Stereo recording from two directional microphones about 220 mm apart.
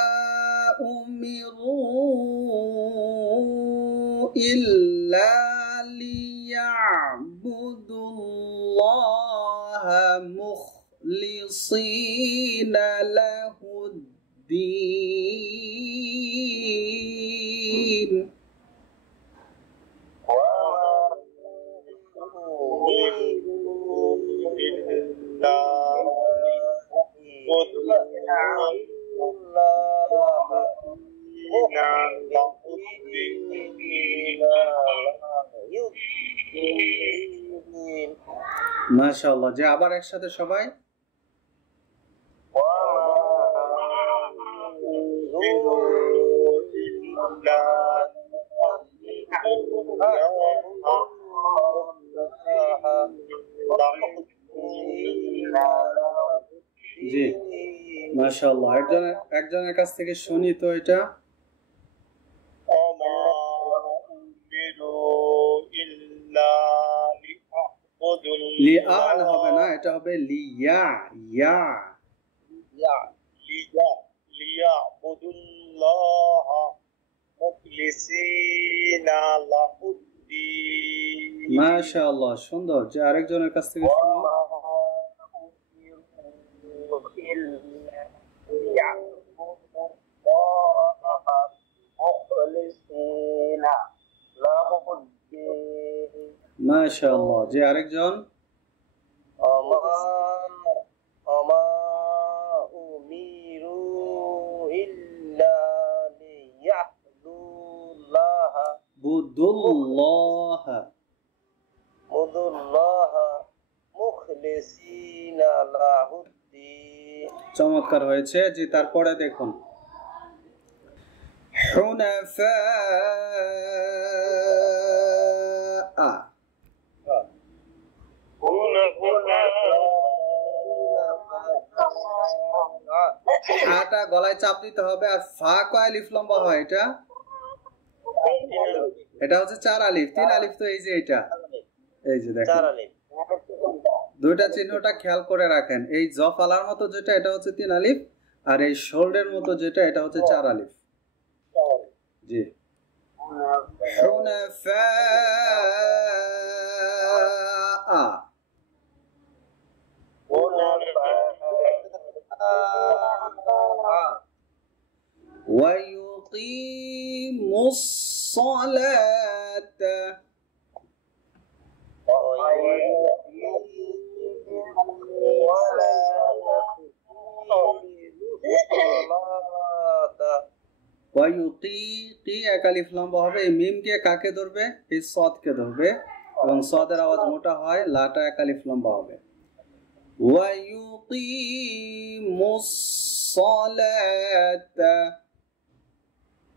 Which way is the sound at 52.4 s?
50° right (ahead or behind).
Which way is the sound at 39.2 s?
45° left (ahead or behind).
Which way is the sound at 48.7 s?
50° right (ahead or behind).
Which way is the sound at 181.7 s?
50° left (ahead or behind).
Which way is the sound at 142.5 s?
50° right (ahead or behind).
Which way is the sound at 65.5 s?
55° right (ahead or behind).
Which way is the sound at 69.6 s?
50° left (ahead or behind).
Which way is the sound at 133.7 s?
45° left (ahead or behind).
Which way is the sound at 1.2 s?
50° left (ahead or behind).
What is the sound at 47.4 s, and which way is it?
Male singing, 50° right (ahead or behind).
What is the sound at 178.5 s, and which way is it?
Wail, 50° right (ahead or behind).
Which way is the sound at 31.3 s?
55° right (ahead or behind).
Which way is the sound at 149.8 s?
50° left (ahead or behind).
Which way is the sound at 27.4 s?
50° right (ahead or behind).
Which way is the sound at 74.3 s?
55° right (ahead or behind).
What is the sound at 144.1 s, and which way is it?
Speech, 50° left (ahead or behind).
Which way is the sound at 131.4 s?
50° right (ahead or behind).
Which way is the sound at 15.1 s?
50° left (ahead or behind).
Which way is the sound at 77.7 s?
50° right (ahead or behind).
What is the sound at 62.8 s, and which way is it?
Music, 55° right (ahead or behind).